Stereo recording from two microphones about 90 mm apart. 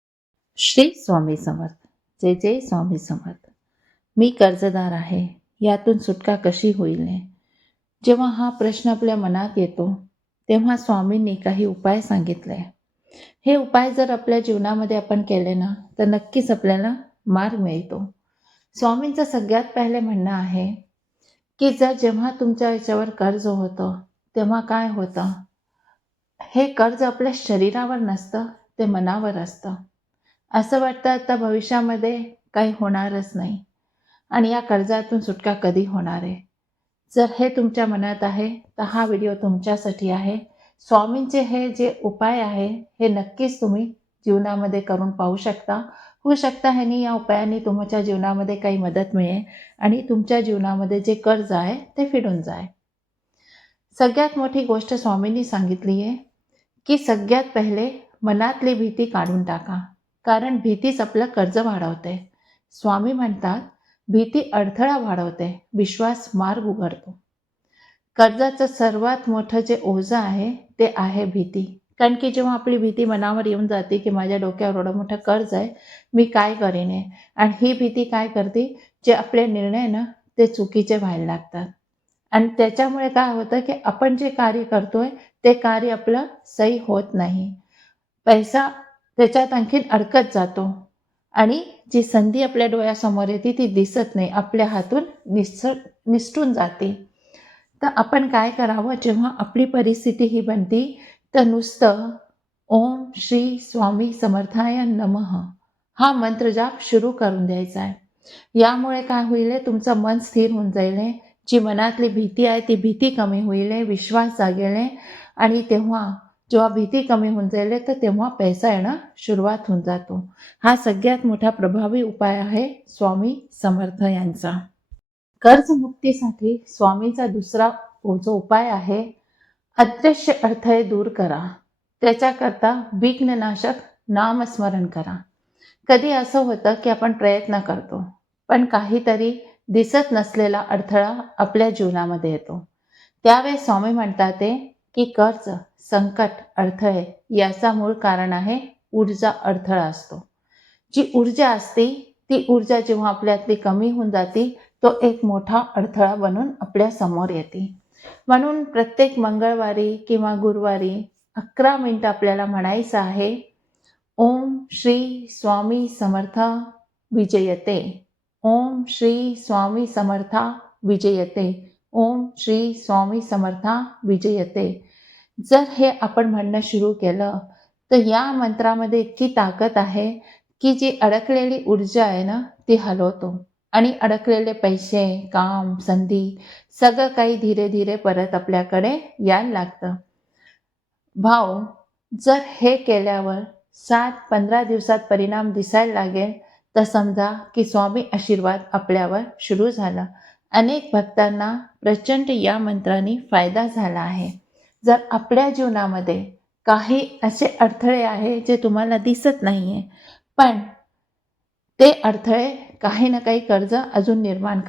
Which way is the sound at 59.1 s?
10° right (ahead or behind).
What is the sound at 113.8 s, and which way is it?
A woman's voice, 25° right (ahead or behind).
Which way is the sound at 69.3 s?
10° right (ahead or behind).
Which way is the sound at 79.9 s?
5° right (ahead or behind).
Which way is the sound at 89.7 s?
40° left (ahead or behind).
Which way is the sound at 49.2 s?
25° right (ahead or behind).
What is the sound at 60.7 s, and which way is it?
A woman's voice, 10° right (ahead or behind).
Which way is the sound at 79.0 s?
15° right (ahead or behind).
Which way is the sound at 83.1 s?
15° right (ahead or behind).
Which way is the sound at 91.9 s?
20° right (ahead or behind).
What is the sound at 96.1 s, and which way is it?
A woman's voice, centre (ahead or behind).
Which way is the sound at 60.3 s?
Centre (ahead or behind).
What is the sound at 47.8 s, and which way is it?
Speech, 15° right (ahead or behind).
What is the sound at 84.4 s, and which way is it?
A woman's voice, 35° left (ahead or behind).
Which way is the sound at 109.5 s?
20° right (ahead or behind).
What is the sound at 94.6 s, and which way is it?
A woman's voice, 10° right (ahead or behind).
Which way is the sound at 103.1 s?
25° right (ahead or behind).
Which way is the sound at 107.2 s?
25° left (ahead or behind).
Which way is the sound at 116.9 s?
20° right (ahead or behind).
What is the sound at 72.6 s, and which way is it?
A woman's voice, 25° right (ahead or behind).